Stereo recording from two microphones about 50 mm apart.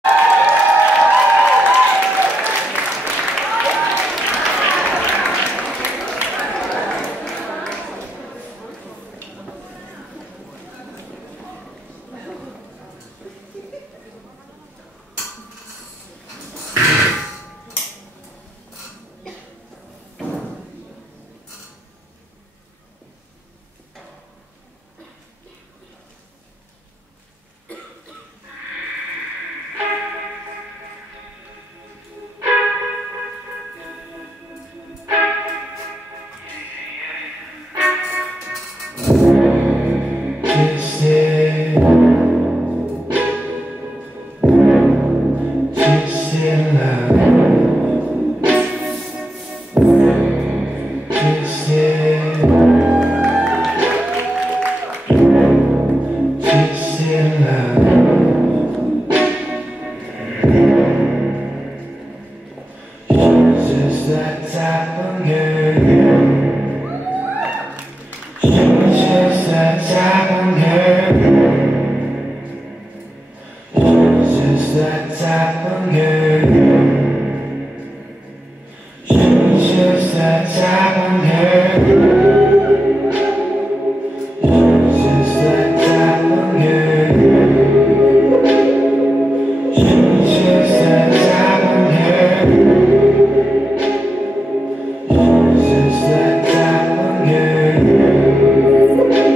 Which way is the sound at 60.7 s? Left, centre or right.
Centre.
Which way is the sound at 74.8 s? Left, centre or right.
Right.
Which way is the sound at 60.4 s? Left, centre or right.
Right.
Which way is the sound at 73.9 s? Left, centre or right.
Right.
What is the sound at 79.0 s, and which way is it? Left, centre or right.
Music, right.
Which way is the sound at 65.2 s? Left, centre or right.
Right.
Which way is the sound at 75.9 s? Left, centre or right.
Right.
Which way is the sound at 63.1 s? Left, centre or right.
Right.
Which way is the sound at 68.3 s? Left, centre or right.
Right.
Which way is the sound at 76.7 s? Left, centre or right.
Right.